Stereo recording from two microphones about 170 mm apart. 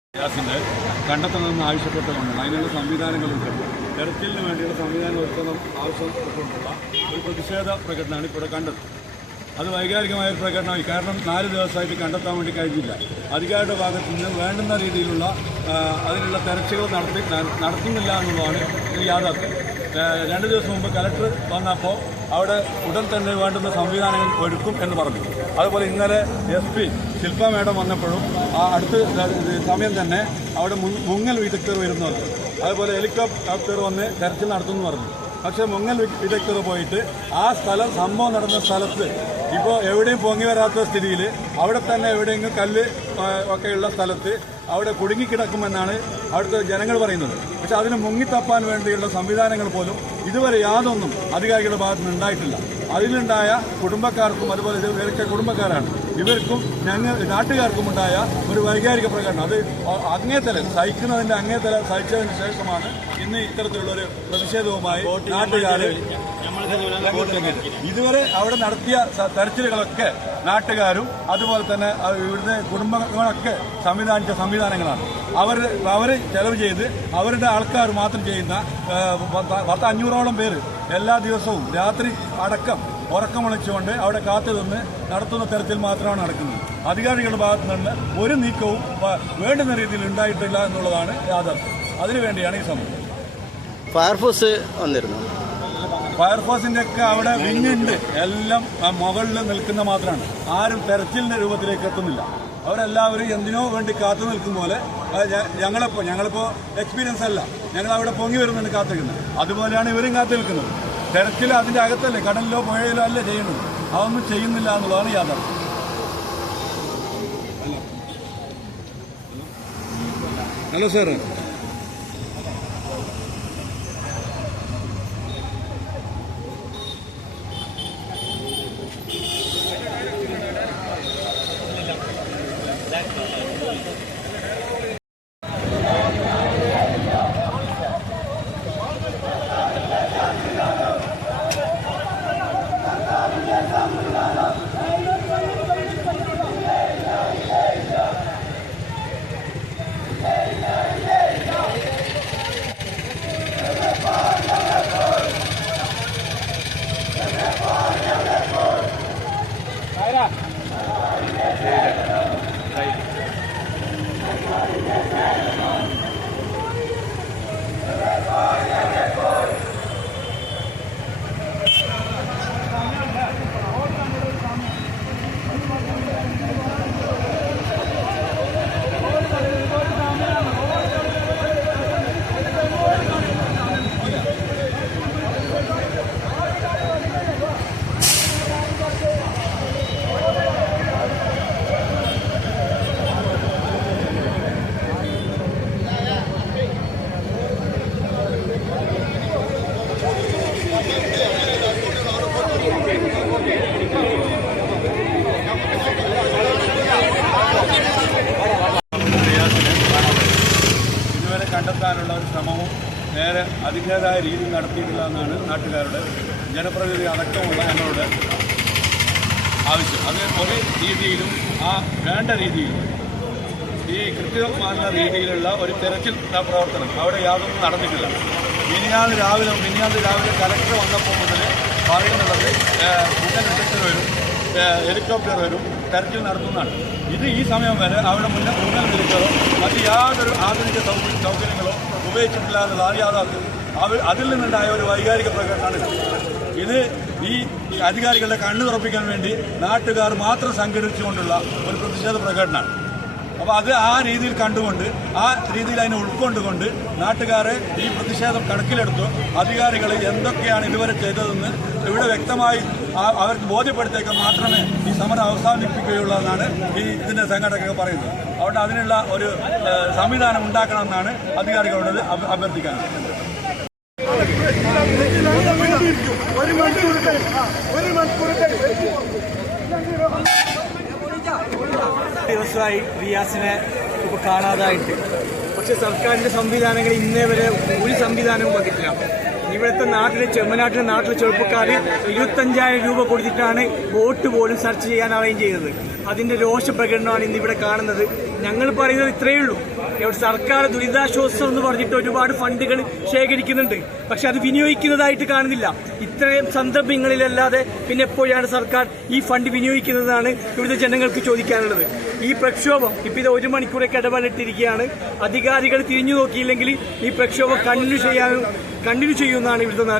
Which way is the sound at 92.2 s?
5° right (ahead or behind).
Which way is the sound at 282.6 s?
Centre (ahead or behind).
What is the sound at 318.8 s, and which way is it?
A man's voice, centre (ahead or behind).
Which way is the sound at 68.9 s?
10° right (ahead or behind).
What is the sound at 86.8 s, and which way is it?
A man's voice, 10° right (ahead or behind).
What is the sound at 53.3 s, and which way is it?
Speech, 5° right (ahead or behind).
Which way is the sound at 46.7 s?
5° right (ahead or behind).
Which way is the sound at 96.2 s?
5° right (ahead or behind).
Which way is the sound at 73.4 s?
5° right (ahead or behind).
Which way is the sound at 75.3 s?
5° right (ahead or behind).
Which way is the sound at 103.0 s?
5° right (ahead or behind).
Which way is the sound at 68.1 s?
20° right (ahead or behind).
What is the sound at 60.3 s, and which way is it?
Speech, 5° right (ahead or behind).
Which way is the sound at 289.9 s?
Centre (ahead or behind).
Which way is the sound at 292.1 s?
Centre (ahead or behind).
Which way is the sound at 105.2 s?
Centre (ahead or behind).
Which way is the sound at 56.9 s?
5° right (ahead or behind).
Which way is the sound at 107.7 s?
5° right (ahead or behind).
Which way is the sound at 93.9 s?
Centre (ahead or behind).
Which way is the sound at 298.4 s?
Centre (ahead or behind).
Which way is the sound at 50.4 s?
5° right (ahead or behind).